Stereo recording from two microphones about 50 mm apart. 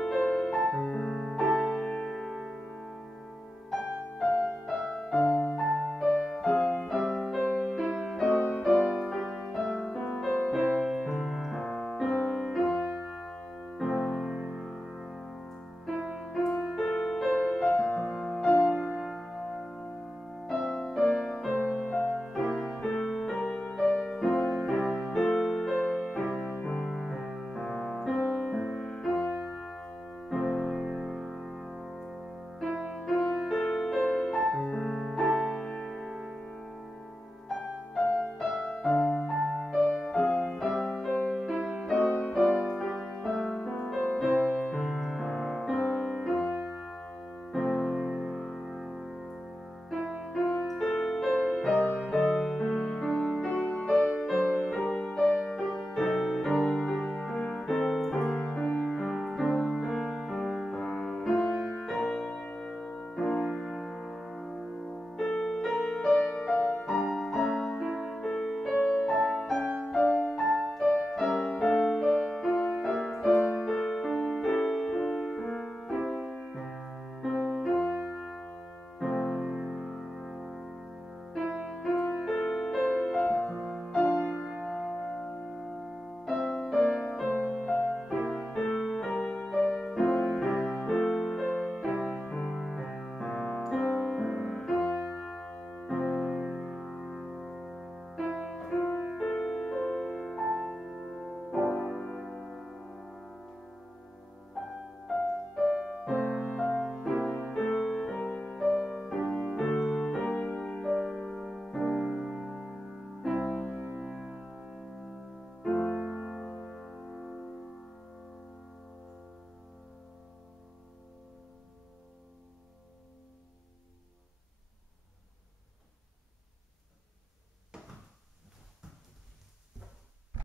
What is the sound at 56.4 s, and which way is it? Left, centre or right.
Music, centre.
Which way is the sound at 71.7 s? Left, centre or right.
Centre.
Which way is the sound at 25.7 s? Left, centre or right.
Centre.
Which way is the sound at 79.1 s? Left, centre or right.
Centre.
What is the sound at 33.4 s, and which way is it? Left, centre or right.
Music, centre.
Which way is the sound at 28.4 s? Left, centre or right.
Centre.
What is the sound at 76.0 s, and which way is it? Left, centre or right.
Music, centre.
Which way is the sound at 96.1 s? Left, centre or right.
Centre.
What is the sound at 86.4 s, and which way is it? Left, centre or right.
Music, centre.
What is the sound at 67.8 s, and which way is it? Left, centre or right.
Music, centre.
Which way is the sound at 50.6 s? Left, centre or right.
Centre.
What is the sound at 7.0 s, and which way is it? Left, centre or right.
Music, centre.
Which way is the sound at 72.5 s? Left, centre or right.
Centre.